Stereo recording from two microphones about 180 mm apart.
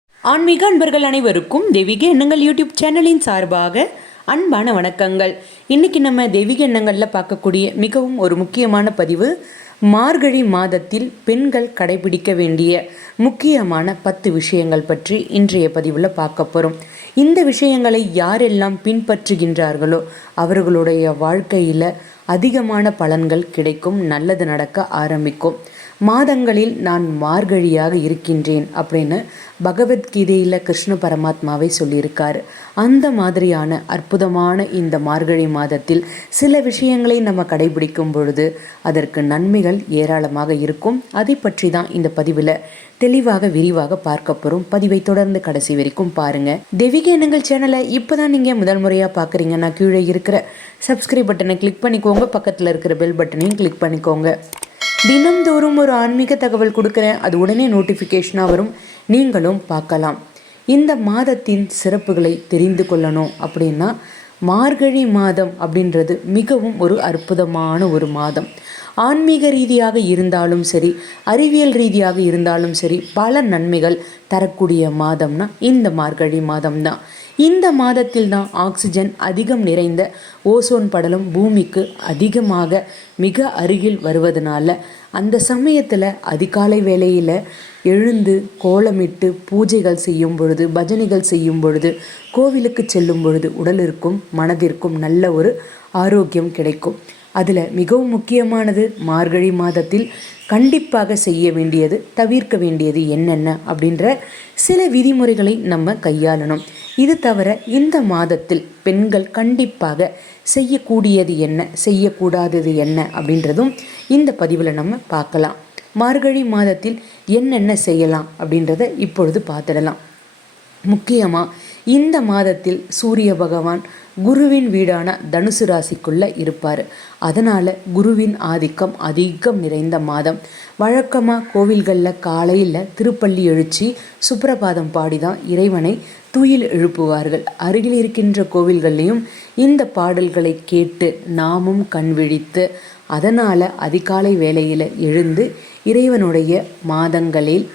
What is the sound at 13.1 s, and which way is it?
A woman's voice, 10° left (ahead or behind).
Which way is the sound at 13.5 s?
20° left (ahead or behind).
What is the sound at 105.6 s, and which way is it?
A woman's voice, 20° left (ahead or behind).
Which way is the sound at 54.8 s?
Centre (ahead or behind).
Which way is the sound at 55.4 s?
15° left (ahead or behind).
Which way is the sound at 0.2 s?
30° left (ahead or behind).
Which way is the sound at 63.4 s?
20° left (ahead or behind).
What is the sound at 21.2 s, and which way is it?
A woman's voice, 20° left (ahead or behind).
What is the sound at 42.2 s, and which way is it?
A woman's voice, 20° left (ahead or behind).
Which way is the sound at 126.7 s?
20° left (ahead or behind).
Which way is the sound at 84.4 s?
25° left (ahead or behind).